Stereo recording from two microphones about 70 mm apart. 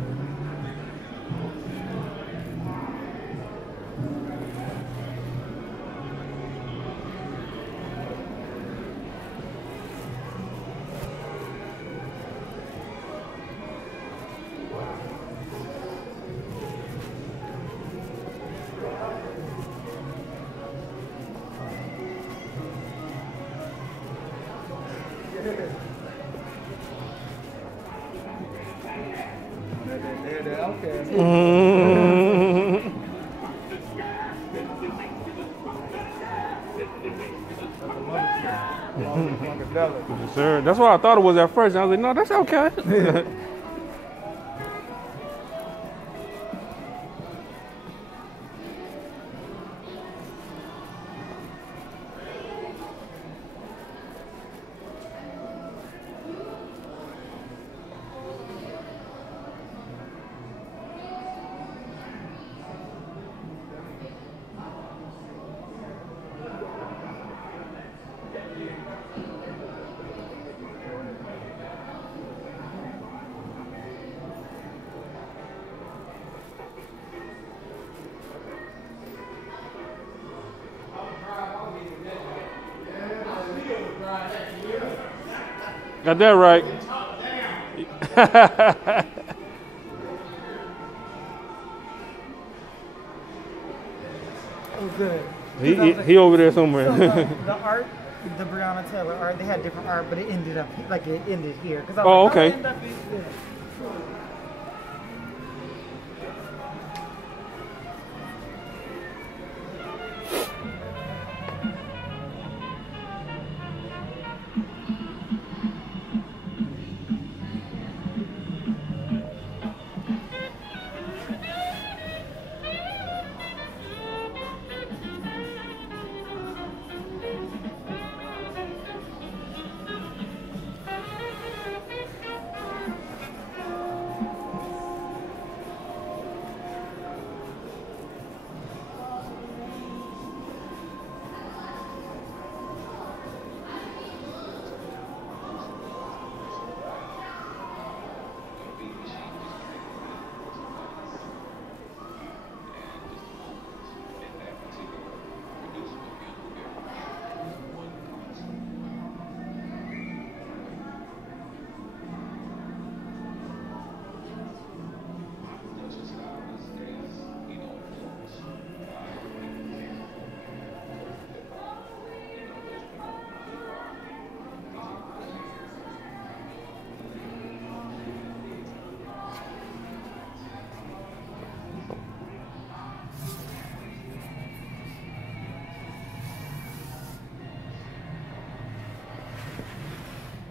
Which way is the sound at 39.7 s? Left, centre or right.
Right.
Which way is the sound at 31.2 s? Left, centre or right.
Centre.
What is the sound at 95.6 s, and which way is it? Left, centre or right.
Speech, centre.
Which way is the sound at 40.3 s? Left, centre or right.
Right.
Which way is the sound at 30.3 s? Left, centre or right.
Centre.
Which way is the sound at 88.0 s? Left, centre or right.
Centre.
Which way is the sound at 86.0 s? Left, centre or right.
Centre.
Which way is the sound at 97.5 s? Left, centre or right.
Left.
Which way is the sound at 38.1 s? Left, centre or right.
Left.